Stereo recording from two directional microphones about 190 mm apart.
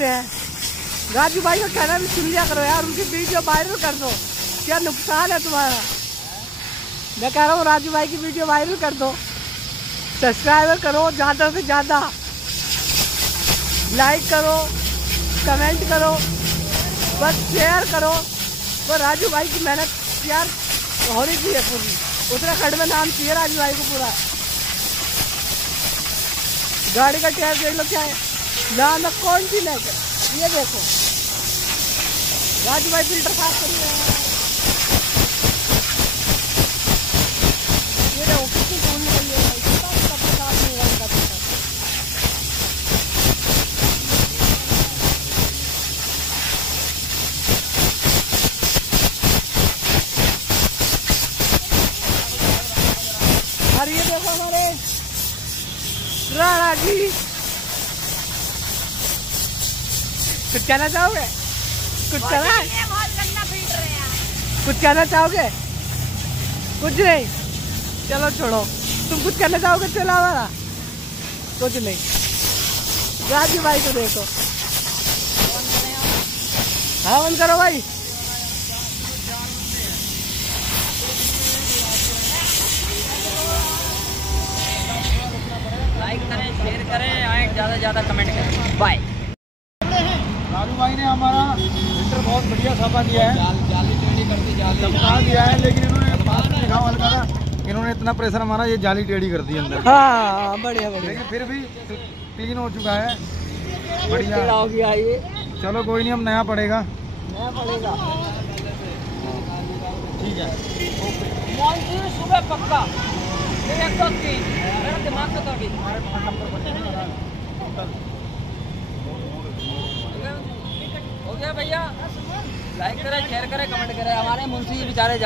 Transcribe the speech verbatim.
राजू भाई का कहना भी सुन लिया करो यार, उनकी वीडियो वायरल कर दो। क्या नुकसान है तुम्हारा? मैं कह रहा हूँ राजू भाई की वीडियो वायरल कर दो, सब्सक्राइबर करो ज़्यादा से ज़्यादा, लाइक करो, कमेंट करो, बस शेयर करो। वो राजू भाई की मेहनत यार होनी चाहिए पूरी, उत्तराखंड में नाम चाहिए राजू भाई को पूरा। गाड़ी का टायर देख लो क्या है, नाम है कॉन्टिनेंटल। ये देखो राजू भाई फिल्टर साफ कर रहे हैं। ये देखो कितनी धूल निकल रही है, साफ नहीं हुआ इनका फिल्टर। और ये देखो हमारे राणा जी, कुछ कहना चाहोगे? कुछ कहना है? बहुत गंदा फिल्टर है यार। कुछ कहना चाहोगे? कुछ नहीं, चलो छोड़ो। तुम कुछ कहना चाहोगे? चलो हमारा कुछ नहीं। राजू भाई को देखो, हाँ बंद करो भाई। लाइक करें, शेयर करें, ज़्यादा ज़्यादा कमेंट करें। बाय। राजू भाई ने हमारा फिल्टर बहुत बढ़िया साफा दिया है, जाली टेढ़ी करके जाली दिया है, लेकिन इन्होंने पास में लिखा हुआ था, इन्होंने इतना प्रेशर हमारा ये जाली टेढ़ी कर दी अंदर। हाँ बढ़िया बढ़िया, लेकिन फिर भी क्लीन हो चुका है, बढ़िया हो गया ये। चलो कोई नहीं, हम नया पड़ेगा, नया पड़ेगा, ठीक है। ओके सुबह पक्का एक दो तीन, मेरा दिमाग का तो अभी हमारे फोन नंबर हो गया भैया। लाइक करें, शेयर करें, कमेंट करें। हमारे मुंशी बेचारे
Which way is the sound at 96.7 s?
10° left (ahead or behind).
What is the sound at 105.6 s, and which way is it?
Speech, 5° right (ahead or behind).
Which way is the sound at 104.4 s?
30° right (ahead or behind).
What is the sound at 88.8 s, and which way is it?
Speech, 15° left (ahead or behind).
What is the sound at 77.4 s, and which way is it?
Speech, 15° left (ahead or behind).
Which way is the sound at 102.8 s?
Centre (ahead or behind).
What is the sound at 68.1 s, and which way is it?
Speech, centre (ahead or behind).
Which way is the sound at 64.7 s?
10° left (ahead or behind).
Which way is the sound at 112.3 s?
Centre (ahead or behind).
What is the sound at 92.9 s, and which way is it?
Speech, 10° left (ahead or behind).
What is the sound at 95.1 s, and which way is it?
Speech, 10° left (ahead or behind).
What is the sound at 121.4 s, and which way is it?
Speech, centre (ahead or behind).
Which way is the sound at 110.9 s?
55° left (ahead or behind).